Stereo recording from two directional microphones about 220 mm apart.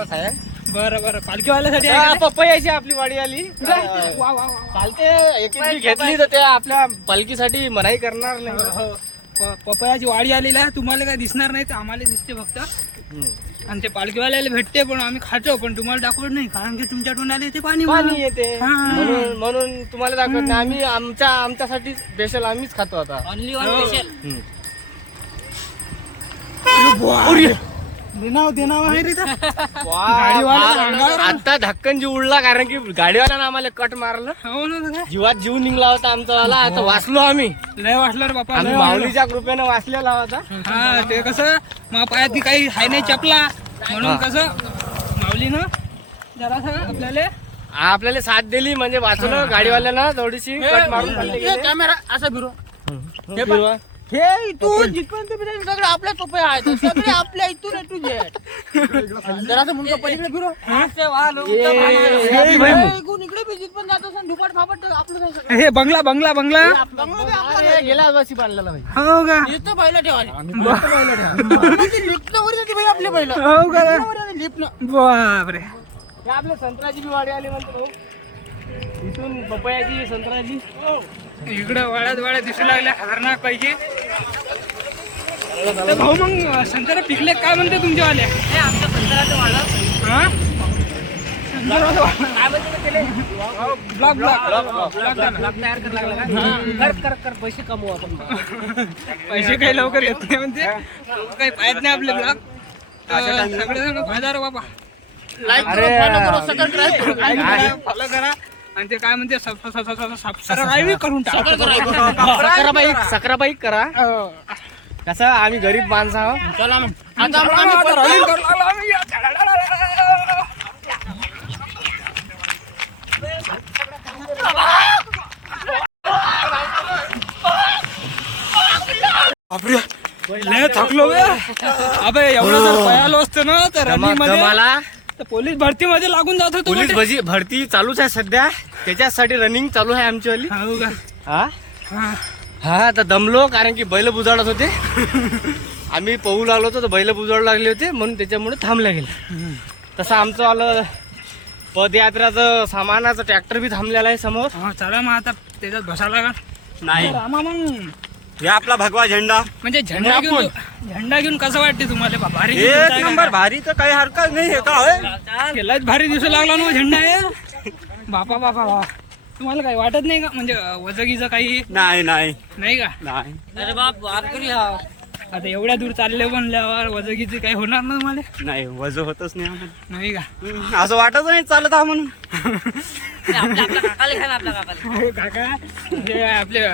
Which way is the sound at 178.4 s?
10° right (ahead or behind).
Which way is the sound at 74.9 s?
10° right (ahead or behind).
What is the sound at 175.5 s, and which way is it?
Speech, 65° left (ahead or behind).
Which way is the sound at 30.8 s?
10° left (ahead or behind).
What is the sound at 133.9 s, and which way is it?
Speech, 15° right (ahead or behind).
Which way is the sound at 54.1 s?
10° left (ahead or behind).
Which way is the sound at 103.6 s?
Centre (ahead or behind).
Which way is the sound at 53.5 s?
25° left (ahead or behind).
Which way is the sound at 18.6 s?
10° left (ahead or behind).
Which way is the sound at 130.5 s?
5° right (ahead or behind).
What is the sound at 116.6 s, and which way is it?
Speech, 30° right (ahead or behind).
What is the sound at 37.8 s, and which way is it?
Speech, 10° left (ahead or behind).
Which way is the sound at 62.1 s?
35° right (ahead or behind).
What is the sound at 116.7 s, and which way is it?
A man's voice, 25° right (ahead or behind).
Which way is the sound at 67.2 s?
50° left (ahead or behind).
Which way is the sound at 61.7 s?
45° right (ahead or behind).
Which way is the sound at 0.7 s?
10° left (ahead or behind).